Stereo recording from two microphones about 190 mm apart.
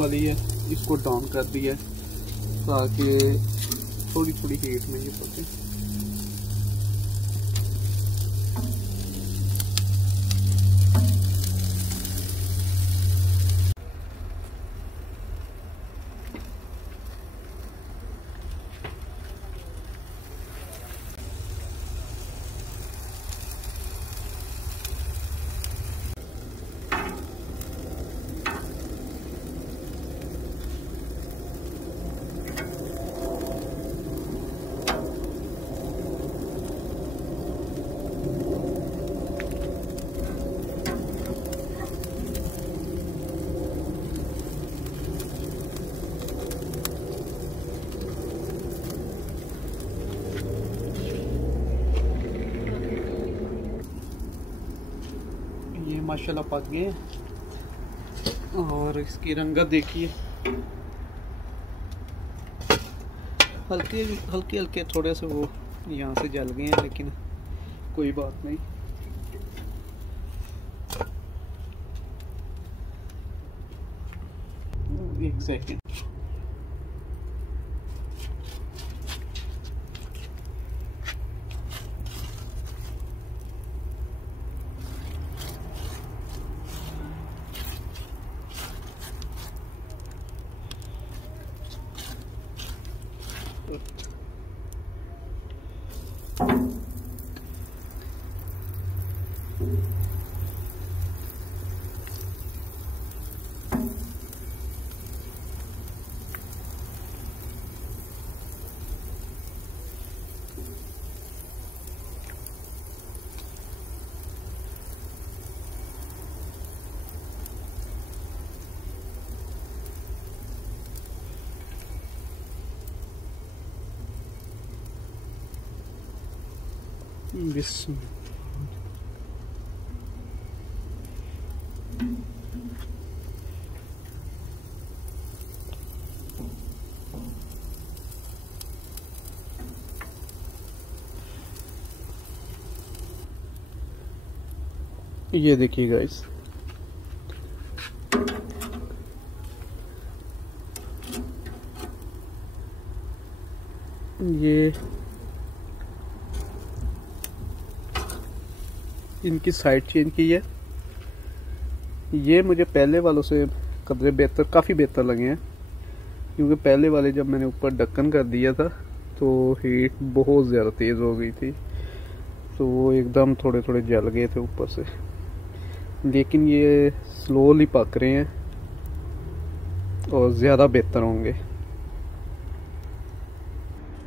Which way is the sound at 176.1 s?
10° left (ahead or behind).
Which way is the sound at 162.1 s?
15° left (ahead or behind).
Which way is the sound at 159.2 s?
15° left (ahead or behind).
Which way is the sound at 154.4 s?
20° left (ahead or behind).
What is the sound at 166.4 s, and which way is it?
Speech, 10° left (ahead or behind).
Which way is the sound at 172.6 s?
10° left (ahead or behind).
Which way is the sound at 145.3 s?
20° left (ahead or behind).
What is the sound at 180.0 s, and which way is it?
Speech, 10° left (ahead or behind).